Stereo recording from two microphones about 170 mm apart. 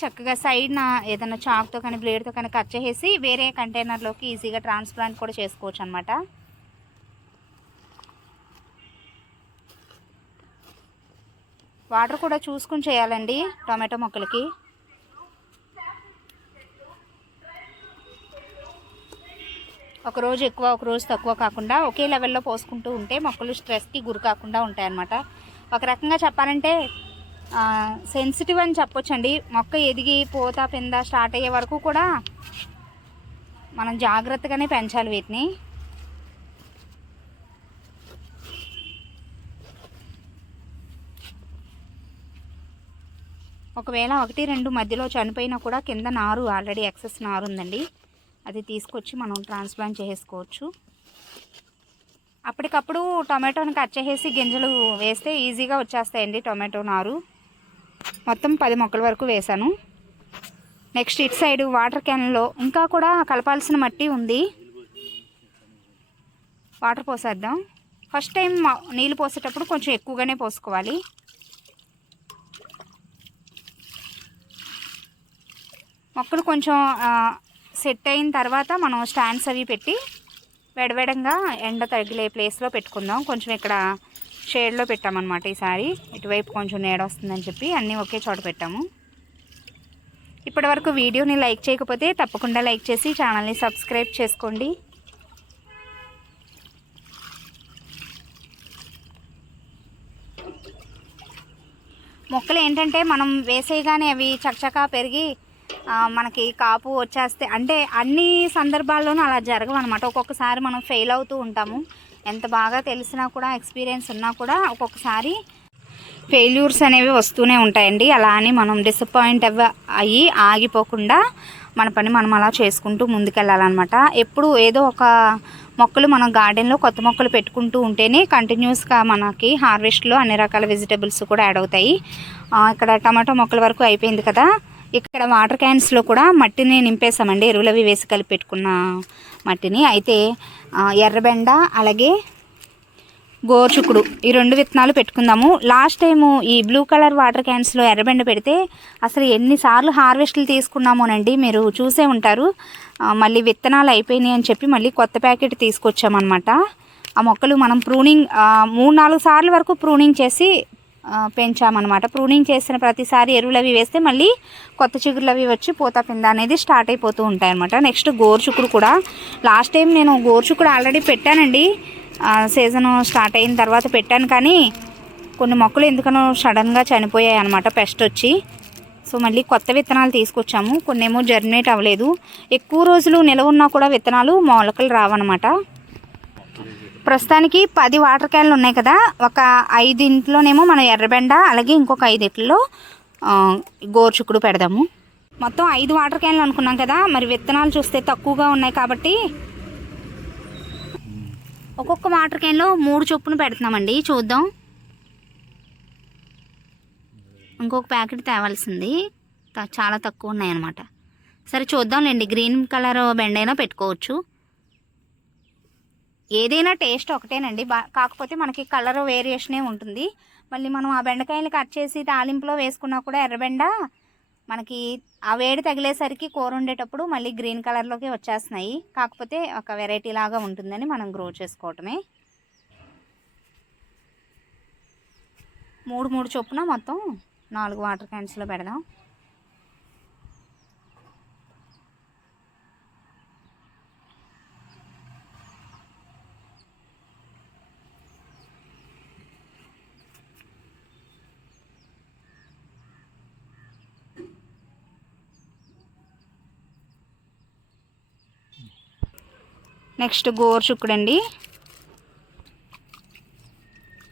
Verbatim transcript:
చక్కగా సైడ్న ఏదైనా చాక్తో కానీ బ్లేడ్తో కానీ కట్ చేసి వేరే కంటైనర్లోకి ఈజీగా ట్రాన్స్ప్లాంట్ కూడా చేసుకోవచ్చు అనమాట. వాటర్ కూడా చూసుకుని చేయాలండి టొమాటో మొక్కలకి. ఒకరోజు ఎక్కువ ఒకరోజు తక్కువ కాకుండా ఒకే లెవెల్లో పోసుకుంటూ ఉంటే మొక్కలు స్ట్రెస్కి గురి కాకుండా ఉంటాయన్నమాట. ఒక రకంగా చెప్పాలంటే సెన్సిటివ్ అని చెప్పొచ్చండి. మొక్క ఎదిగి పూత పింద స్టార్ట్ అయ్యే వరకు కూడా మనం జాగ్రత్తగానే పెంచాలి వీటిని. ఒకవేళ ఒకటి రెండు మధ్యలో చనిపోయినా కూడా కింద నారు ఆల్రెడీ ఎక్సెస్ నారు ఉందండి, అది తీసుకొచ్చి మనం ట్రాన్స్ప్లాంట్ చేసుకోవచ్చు. అప్పటికప్పుడు టొమాటోని కట్ చేసి గింజలు వేస్తే ఈజీగా వచ్చేస్తాయండి టొమాటో నారు. మొత్తం పది మొక్కల వరకు వేసాను. నెక్స్ట్ ఇటు సైడ్ వాటర్ క్యాన్లో ఇంకా కూడా కలపాల్సిన మట్టి ఉంది, వాటర్ పోసేద్దాం. ఫస్ట్ టైం నీళ్ళు పోసేటప్పుడు కొంచెం ఎక్కువగానే పోసుకోవాలి. మొక్కలు కొంచెం సెట్ అయిన తర్వాత మనం స్టాండ్స్ అవి పెట్టి వెడవెడంగా ఎండ తగిలే ప్లేస్లో పెట్టుకుందాం. కొంచెం ఇక్కడ షేడ్లో పెట్టామన్నమాట ఈసారి, ఇటువైపు కొంచెం నీడ వస్తుందని చెప్పి అన్నీ ఒకే చోట పెట్టాము. ఇప్పటి వరకు వీడియోని లైక్ చేయకపోతే తప్పకుండా లైక్ చేసి ఛానల్ని సబ్స్క్రైబ్ చేసుకోండి. మొక్కలు ఏంటంటే మనం వేసేయగానే అవి చకచకా పెరిగి మనకి కాపు వచ్చేస్తే అంటే అన్ని సందర్భాల్లోనూ అలా జరగవన్నమాట. ఒక్కొక్కసారి మనం ఫెయిల్ అవుతూ ఉంటాము. ఎంత బాగా తెలిసినా కూడా ఎక్స్పీరియన్స్ ఉన్నా కూడా ఒక్కొక్కసారి ఫెయిల్యూర్స్ అనేవి వస్తూనే ఉంటాయండి. అలా అని మనం డిసప్పాయింట్ అవ్వ అయ్యి ఆగిపోకుండా మన పని మనం అలా చేసుకుంటూ ముందుకెళ్ళాలన్నమాట. ఎప్పుడు ఏదో ఒక మొక్కలు మనం గార్డెన్లో కొత్త మొక్కలు పెట్టుకుంటూ ఉంటేనే కంటిన్యూస్గా మనకి హార్వెస్ట్లో అన్ని రకాల వెజిటబుల్స్ కూడా యాడ్ అవుతాయి. ఇక్కడ టమాటో మొక్కల వరకు అయిపోయింది కదా. ఇక్కడ వాటర్ క్యాన్స్లో కూడా మట్టిని నింపేసామండి, ఎరువులవి వేసి కలిపి పెట్టుకున్న మట్టిని. అయితే ఎర్రబెండ అలాగే గోరుచుక్కుడు ఈ రెండు విత్తనాలు పెట్టుకుందాము. లాస్ట్ టైము ఈ బ్లూ కలర్ వాటర్ క్యాన్స్లో ఎర్రబెండ పెడితే అసలు ఎన్నిసార్లు హార్వెస్ట్లు తీసుకున్నామోనండి, మీరు చూసే ఉంటారు. మళ్ళీ విత్తనాలు అయిపోయినాయి అని చెప్పి మళ్ళీ కొత్త ప్యాకెట్ తీసుకొచ్చామన్నమాట. ఆ మొక్కలు మనం ప్రూనింగ్ మూడు నాలుగు సార్లు వరకు ప్రూనింగ్ చేసి పెంచామన్నమాట. ప్రూనింగ్ చేసిన ప్రతిసారి ఎరువులు అవి వేస్తే మళ్ళీ కొత్త చిగురులు అవి వచ్చి పూత పింద అనేది స్టార్ట్ అయిపోతూ ఉంటాయి అన్నమాట. నెక్స్ట్ గోరుచుక్కుడు కూడా లాస్ట్ టైం నేను గోరుచుక్కుడు ఆల్రెడీ పెట్టానండి, సీజన్ స్టార్ట్ అయిన తర్వాత పెట్టాను. కానీ కొన్ని మొక్కలు ఎందుకనో సడన్గా చనిపోయాయి అన్నమాట పెస్ట్ వచ్చి. సో మళ్ళీ కొత్త విత్తనాలు తీసుకొచ్చాము. కొన్ని ఏమో జర్మినేట్ అవ్వలేదు. ఎక్కువ రోజులు నిలవ ఉన్నా కూడా విత్తనాలు మొలకలు రావన్నమాట. ప్రస్తుతానికి పది వాటర్ క్యాన్లు ఉన్నాయి కదా, ఒక ఐదింట్లోనేమో మనం ఎర్రబెండ అలాగే ఇంకొక ఐదింట్లో గోరుచుక్కుడు పెడదాము. మొత్తం ఐదు వాటర్ క్యాన్లు అనుకున్నాం కదా, మరి విత్తనాలు చూస్తే తక్కువగా ఉన్నాయి కాబట్టి ఒక్కొక్క వాటర్ క్యాన్లో మూడు చొప్పున పెడుతున్నామండి. చూద్దాం, ఇంకొక ప్యాకెట్ తేవాల్సింది, చాలా తక్కువ ఉన్నాయన్నమాట. సరే చూద్దాంలేండి, గ్రీన్ కలర్ బెండైనా పెట్టుకోవచ్చు. ఏదైనా టేస్ట్ ఒకటేనండి, బా కాకపోతే మనకి కలర్ వేరియేషనే ఉంటుంది. మళ్ళీ మనం ఆ బెండకాయలు కట్ చేసి తాలింపులో వేసుకున్నా కూడా ఎర్రబెండ మనకి ఆ వేడి తగిలేసరికి కూర ఉండేటప్పుడు మళ్ళీ గ్రీన్ కలర్లోకి వచ్చేస్తున్నాయి. కాకపోతే ఒక వెరైటీ లాగా ఉంటుందని మనం గ్రో చేసుకోవటమే. మూడు మూడు చొప్పున మొత్తం నాలుగు వాటర్ క్యాన్స్లో పెడదాం. నెక్స్ట్ గోరుచుక్కుడు అండి.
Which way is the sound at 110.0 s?
Centre (ahead or behind).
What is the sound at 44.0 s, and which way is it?
Speech, centre (ahead or behind).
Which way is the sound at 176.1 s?
5° right (ahead or behind).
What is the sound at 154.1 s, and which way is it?
A woman's voice, centre (ahead or behind).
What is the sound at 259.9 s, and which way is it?
Speech, centre (ahead or behind).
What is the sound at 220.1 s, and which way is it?
A woman's voice, 5° right (ahead or behind).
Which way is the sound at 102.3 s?
5° left (ahead or behind).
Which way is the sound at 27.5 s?
30° right (ahead or behind).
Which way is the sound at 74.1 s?
25° left (ahead or behind).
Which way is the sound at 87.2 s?
15° right (ahead or behind).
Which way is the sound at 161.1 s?
25° right (ahead or behind).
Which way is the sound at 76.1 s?
5° right (ahead or behind).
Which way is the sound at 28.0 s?
5° right (ahead or behind).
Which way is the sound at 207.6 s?
Centre (ahead or behind).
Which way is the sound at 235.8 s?
Centre (ahead or behind).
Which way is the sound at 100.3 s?
50° left (ahead or behind).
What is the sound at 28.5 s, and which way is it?
A woman's voice, 30° right (ahead or behind).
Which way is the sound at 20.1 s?
5° right (ahead or behind).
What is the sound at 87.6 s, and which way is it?
Speech, centre (ahead or behind).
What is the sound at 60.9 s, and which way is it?
Speech, centre (ahead or behind).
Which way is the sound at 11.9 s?
10° right (ahead or behind).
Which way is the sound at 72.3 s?
40° left (ahead or behind).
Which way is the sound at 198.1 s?
10° right (ahead or behind).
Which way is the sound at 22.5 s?
25° right (ahead or behind).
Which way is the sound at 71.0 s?
25° left (ahead or behind).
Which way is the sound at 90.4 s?
5° right (ahead or behind).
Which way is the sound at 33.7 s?
Centre (ahead or behind).